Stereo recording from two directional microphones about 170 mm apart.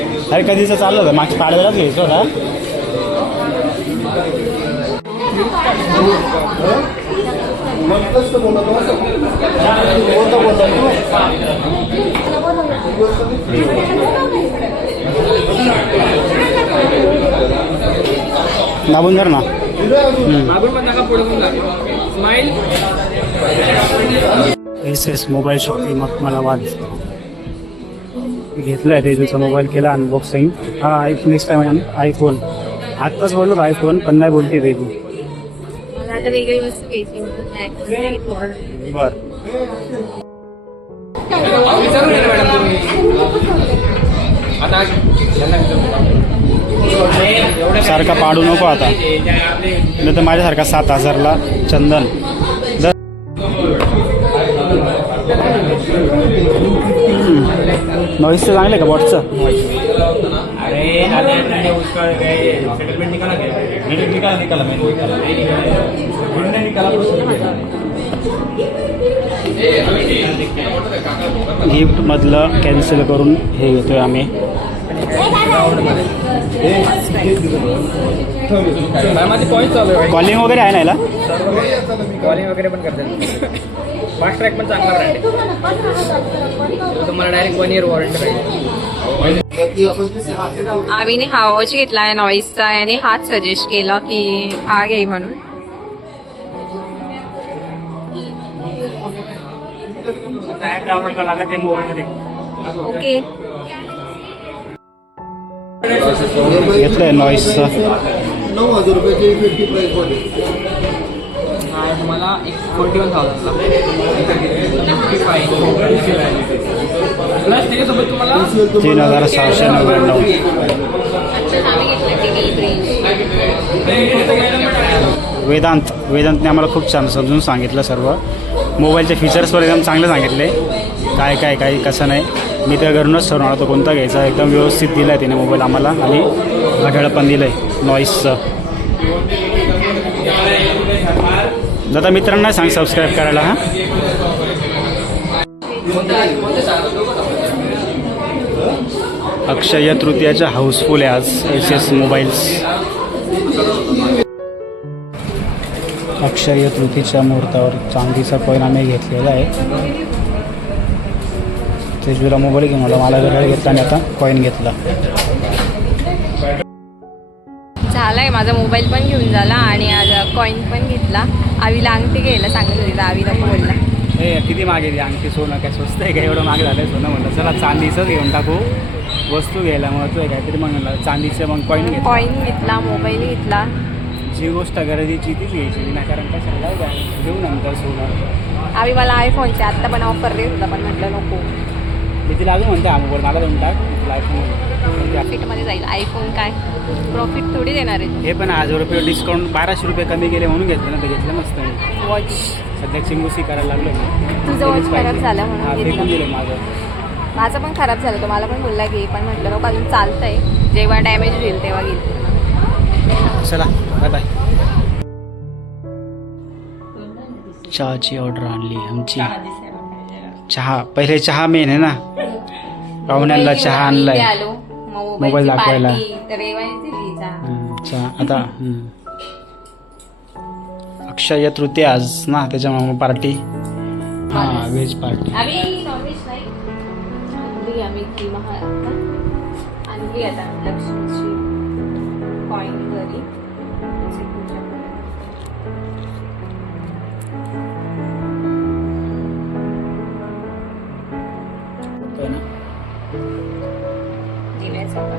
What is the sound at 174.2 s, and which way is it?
Speech, 30° right (ahead or behind).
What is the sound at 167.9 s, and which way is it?
Speech, centre (ahead or behind).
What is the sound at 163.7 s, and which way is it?
Speech, 20° left (ahead or behind).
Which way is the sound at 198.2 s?
20° right (ahead or behind).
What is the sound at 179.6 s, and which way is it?
Speech, 40° right (ahead or behind).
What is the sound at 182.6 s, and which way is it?
Speech, 5° right (ahead or behind).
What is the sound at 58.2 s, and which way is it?
Speech, 15° left (ahead or behind).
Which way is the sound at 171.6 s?
5° right (ahead or behind).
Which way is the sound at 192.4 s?
40° right (ahead or behind).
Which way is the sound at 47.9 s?
5° left (ahead or behind).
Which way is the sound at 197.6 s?
Centre (ahead or behind).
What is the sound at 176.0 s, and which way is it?
Speech, 35° right (ahead or behind).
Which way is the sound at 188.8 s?
10° right (ahead or behind).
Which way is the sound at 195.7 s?
Centre (ahead or behind).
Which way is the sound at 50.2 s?
5° left (ahead or behind).